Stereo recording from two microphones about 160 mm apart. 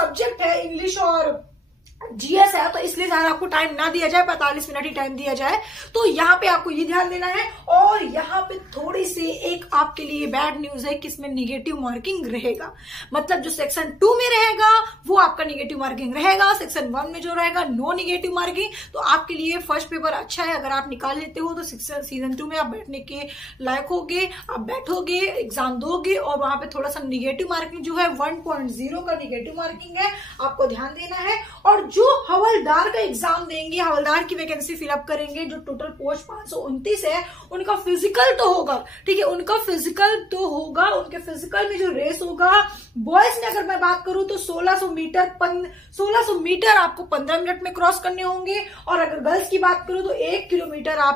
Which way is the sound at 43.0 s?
5° right (ahead or behind).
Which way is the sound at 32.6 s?
Centre (ahead or behind).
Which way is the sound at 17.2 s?
Centre (ahead or behind).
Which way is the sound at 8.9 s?
15° right (ahead or behind).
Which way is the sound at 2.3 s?
15° right (ahead or behind).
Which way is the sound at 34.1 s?
5° right (ahead or behind).